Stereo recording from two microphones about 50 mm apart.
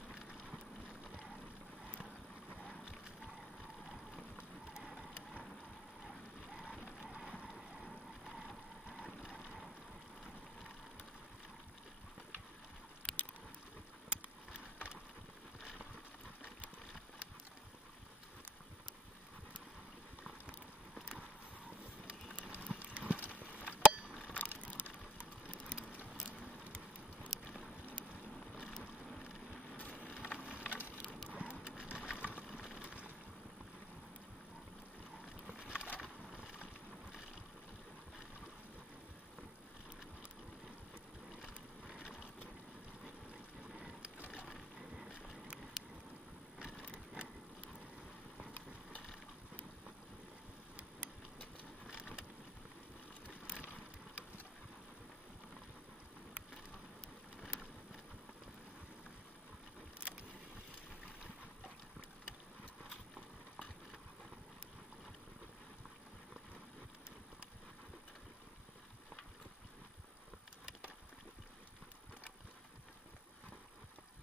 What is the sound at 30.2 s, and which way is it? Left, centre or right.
Wood, left.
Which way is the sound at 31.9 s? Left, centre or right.
Centre.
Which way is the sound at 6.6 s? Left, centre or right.
Centre.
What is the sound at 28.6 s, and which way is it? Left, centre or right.
Boat, centre.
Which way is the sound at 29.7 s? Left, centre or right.
Left.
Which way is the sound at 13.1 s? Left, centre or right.
Centre.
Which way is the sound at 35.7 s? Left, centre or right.
Left.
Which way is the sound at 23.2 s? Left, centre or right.
Left.